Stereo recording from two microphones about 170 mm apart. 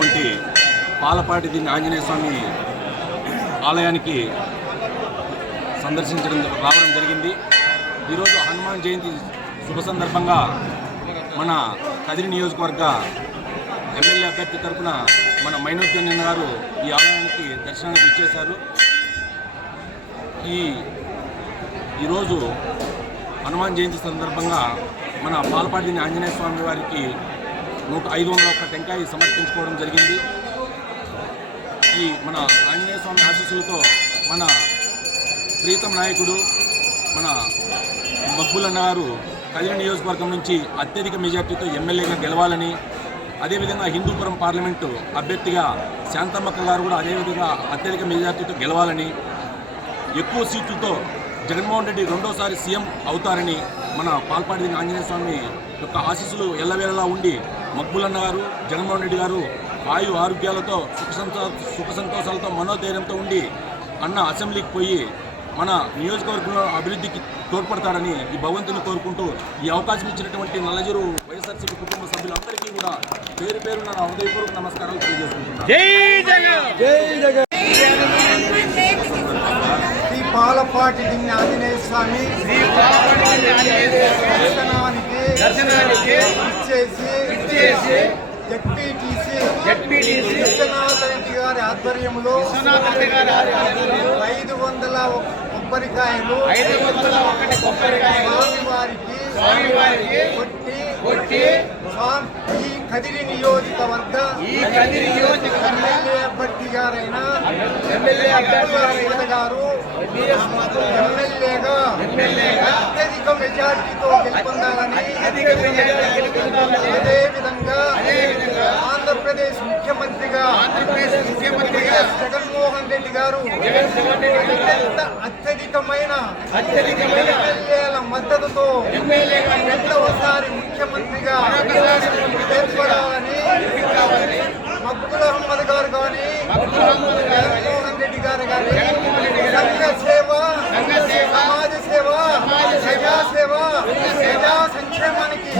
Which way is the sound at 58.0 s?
5° left (ahead or behind).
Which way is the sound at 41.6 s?
30° right (ahead or behind).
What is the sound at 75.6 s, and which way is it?
Speech, 50° right (ahead or behind).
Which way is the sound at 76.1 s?
60° right (ahead or behind).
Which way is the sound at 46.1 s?
5° left (ahead or behind).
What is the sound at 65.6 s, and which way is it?
Speech, 5° left (ahead or behind).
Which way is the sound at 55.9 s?
5° left (ahead or behind).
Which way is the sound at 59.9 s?
5° left (ahead or behind).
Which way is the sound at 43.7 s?
5° left (ahead or behind).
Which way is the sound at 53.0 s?
5° left (ahead or behind).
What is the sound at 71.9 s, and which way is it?
Speech, 40° left (ahead or behind).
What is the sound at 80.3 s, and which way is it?
Speech, centre (ahead or behind).